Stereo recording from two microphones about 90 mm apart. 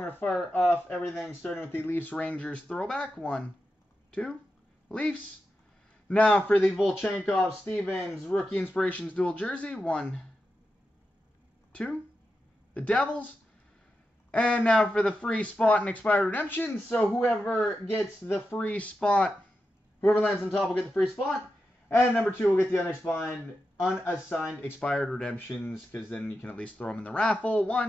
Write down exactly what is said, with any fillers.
We're going to fire off everything starting with the Leafs Rangers throwback. One, two, Leafs. Now for the Volchenkov Stevens Rookie Inspirations dual jersey. One, two, the Devils. And now for the free spot and expired redemption. So whoever gets the free spot, whoever lands on top will get the free spot. And number two will get the unassigned, unassigned expired redemptions, because then you can at least throw them in the raffle. One.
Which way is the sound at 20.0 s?
25° left (ahead or behind).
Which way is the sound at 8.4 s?
20° left (ahead or behind).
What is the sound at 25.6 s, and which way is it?
Speech, 20° left (ahead or behind).